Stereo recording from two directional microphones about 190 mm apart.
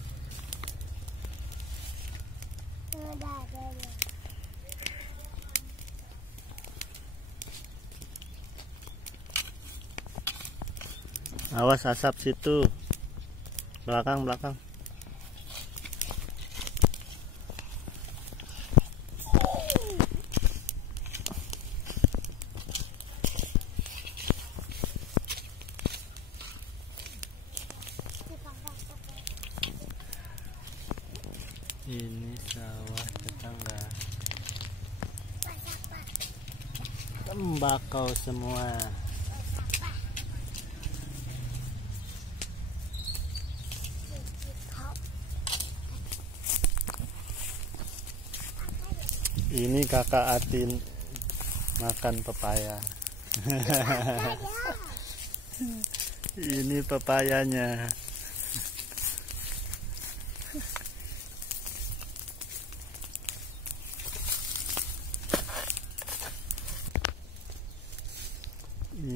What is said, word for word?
Awas asap situ. Belakang, belakang. Ini sawah tetangga. Tembakau semua. Ini kakak Atin makan pepaya. Ini pepayanya.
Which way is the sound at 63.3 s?
30° right (ahead or behind).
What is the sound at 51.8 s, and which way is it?
Speech, 10° right (ahead or behind).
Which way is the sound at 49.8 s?
10° right (ahead or behind).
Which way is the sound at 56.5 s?
10° right (ahead or behind).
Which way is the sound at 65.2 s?
Centre (ahead or behind).